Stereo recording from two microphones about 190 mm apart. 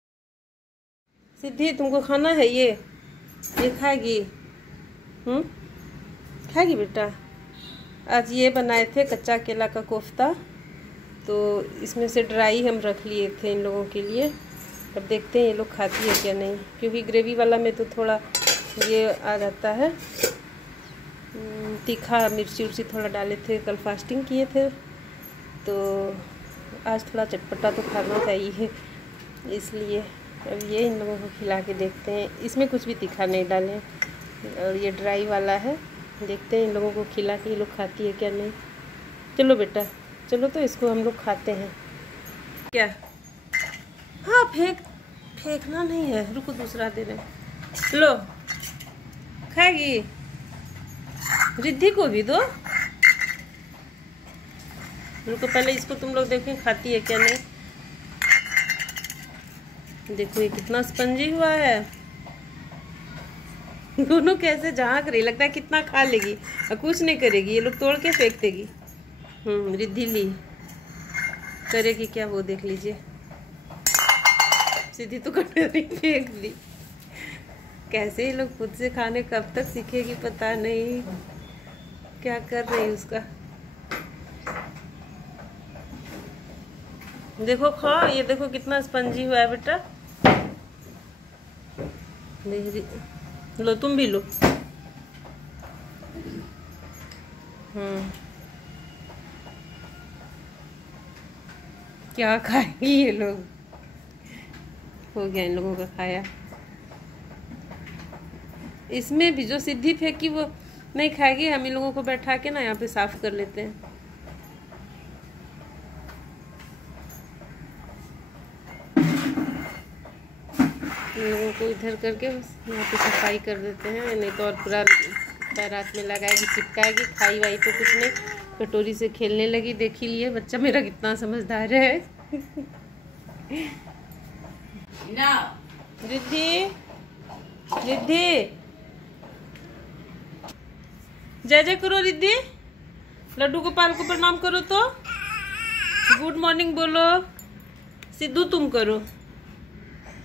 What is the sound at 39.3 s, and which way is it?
Speech, 5° right (ahead or behind).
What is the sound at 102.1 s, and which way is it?
Speech, centre (ahead or behind).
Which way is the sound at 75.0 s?
Centre (ahead or behind).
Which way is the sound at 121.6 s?
Centre (ahead or behind).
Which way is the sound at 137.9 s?
5° left (ahead or behind).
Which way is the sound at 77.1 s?
Centre (ahead or behind).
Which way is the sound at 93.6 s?
Centre (ahead or behind).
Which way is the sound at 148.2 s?
Centre (ahead or behind).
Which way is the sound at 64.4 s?
Centre (ahead or behind).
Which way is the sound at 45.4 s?
Centre (ahead or behind).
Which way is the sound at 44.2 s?
Centre (ahead or behind).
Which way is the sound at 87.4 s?
Centre (ahead or behind).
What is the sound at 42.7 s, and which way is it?
Speech, 5° left (ahead or behind).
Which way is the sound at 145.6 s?
45° right (ahead or behind).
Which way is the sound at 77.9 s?
Centre (ahead or behind).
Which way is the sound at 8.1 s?
Centre (ahead or behind).